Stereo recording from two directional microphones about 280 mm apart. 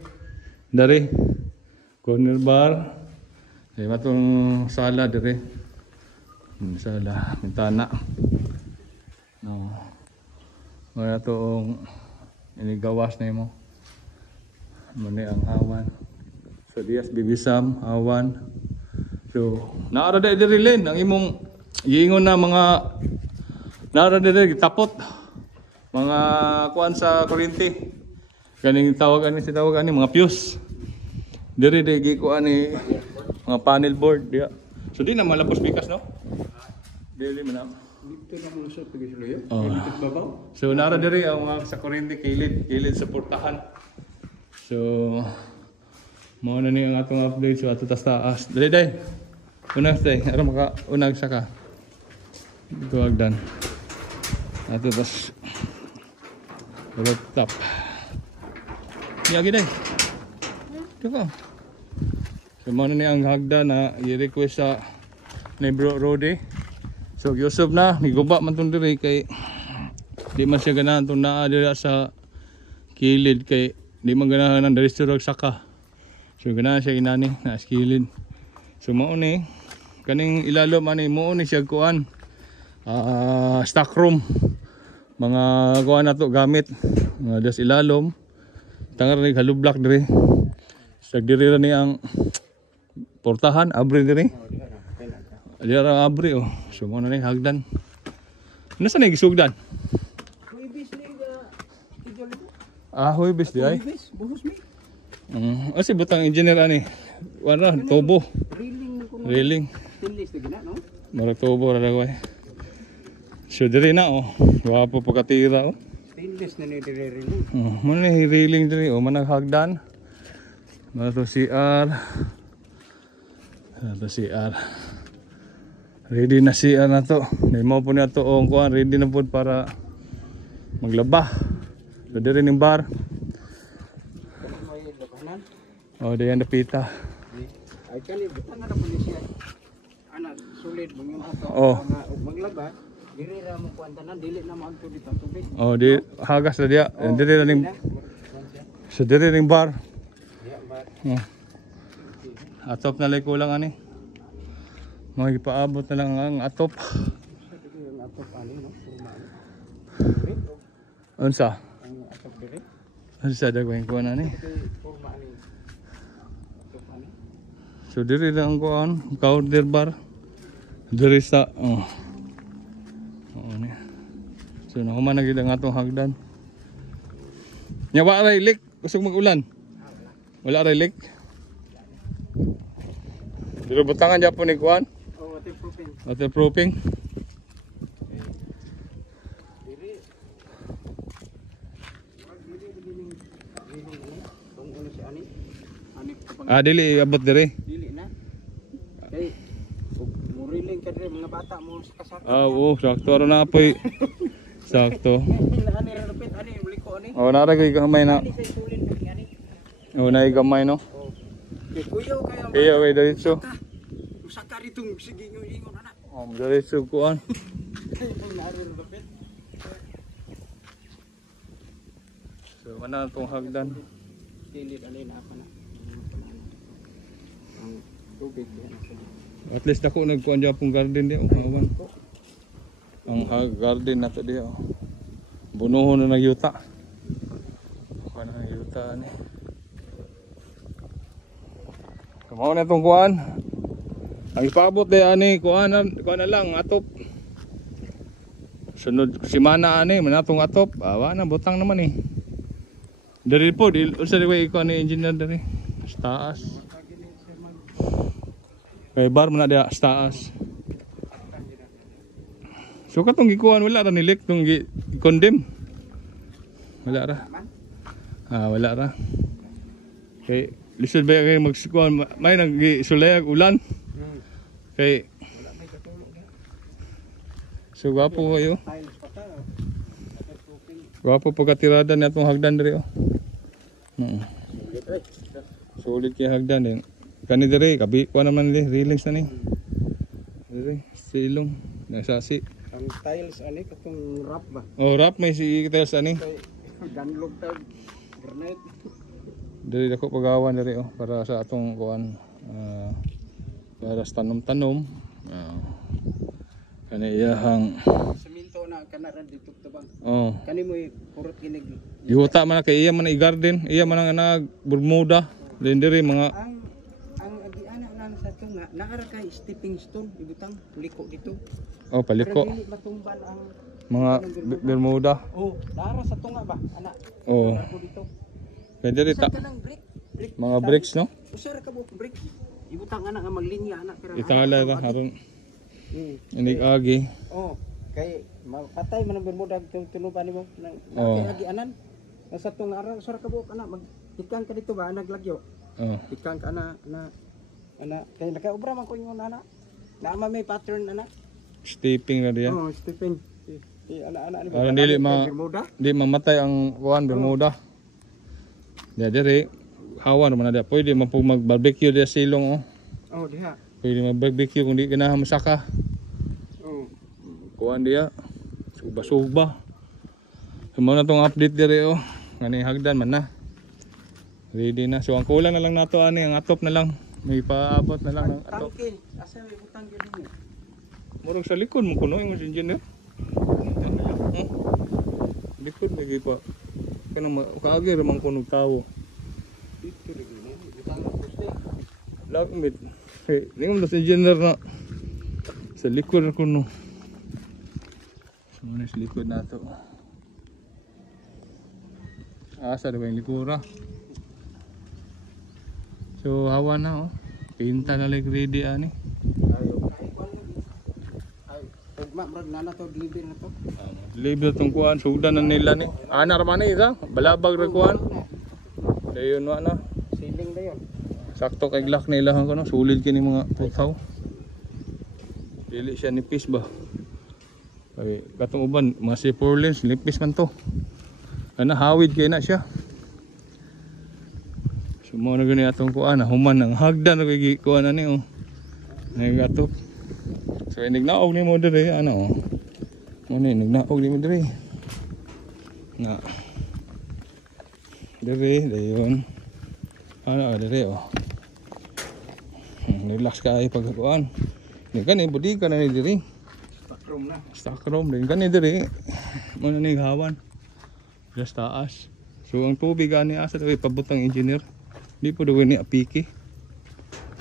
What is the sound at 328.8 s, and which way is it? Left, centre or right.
A man's voice, right.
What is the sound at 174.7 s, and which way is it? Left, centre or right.
Speech, centre.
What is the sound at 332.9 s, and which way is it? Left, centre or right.
Speech, centre.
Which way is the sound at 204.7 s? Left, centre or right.
Right.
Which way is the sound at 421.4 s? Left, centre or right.
Centre.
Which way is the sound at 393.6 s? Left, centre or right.
Right.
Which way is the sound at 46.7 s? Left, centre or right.
Right.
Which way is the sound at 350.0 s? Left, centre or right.
Left.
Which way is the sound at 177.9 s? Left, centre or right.
Centre.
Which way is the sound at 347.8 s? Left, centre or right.
Left.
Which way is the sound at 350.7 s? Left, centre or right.
Left.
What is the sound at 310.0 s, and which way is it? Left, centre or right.
A man's voice, right.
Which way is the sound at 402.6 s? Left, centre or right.
Centre.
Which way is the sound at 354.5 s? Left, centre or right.
Right.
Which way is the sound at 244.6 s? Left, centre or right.
Right.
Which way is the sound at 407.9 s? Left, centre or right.
Centre.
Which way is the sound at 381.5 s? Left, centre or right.
Right.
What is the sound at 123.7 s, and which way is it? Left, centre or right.
Speech, centre.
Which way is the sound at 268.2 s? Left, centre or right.
Right.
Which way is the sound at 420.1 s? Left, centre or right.
Centre.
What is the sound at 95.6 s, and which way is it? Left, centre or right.
A man's voice, centre.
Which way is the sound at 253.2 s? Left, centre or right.
Right.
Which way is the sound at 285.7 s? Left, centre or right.
Centre.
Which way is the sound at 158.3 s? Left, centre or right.
Right.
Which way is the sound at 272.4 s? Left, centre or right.
Right.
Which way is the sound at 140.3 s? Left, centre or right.
Centre.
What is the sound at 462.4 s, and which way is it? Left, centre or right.
Speech, right.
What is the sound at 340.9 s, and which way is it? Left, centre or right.
Speech, centre.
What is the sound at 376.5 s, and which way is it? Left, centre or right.
Speech, right.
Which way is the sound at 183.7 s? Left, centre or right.
Centre.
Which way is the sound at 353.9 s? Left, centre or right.
Left.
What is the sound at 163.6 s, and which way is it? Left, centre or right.
Speech, centre.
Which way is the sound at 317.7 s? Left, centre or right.
Right.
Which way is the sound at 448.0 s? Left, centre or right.
Right.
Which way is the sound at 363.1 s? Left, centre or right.
Right.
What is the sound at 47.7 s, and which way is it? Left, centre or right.
A man's voice, right.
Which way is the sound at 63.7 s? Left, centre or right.
Right.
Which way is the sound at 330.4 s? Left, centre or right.
Centre.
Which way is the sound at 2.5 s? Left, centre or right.
Right.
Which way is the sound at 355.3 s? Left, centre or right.
Centre.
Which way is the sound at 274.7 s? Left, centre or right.
Right.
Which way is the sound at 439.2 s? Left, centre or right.
Right.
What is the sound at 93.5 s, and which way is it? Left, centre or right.
Speech, centre.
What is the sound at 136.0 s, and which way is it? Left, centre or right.
Speech, centre.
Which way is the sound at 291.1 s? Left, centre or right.
Right.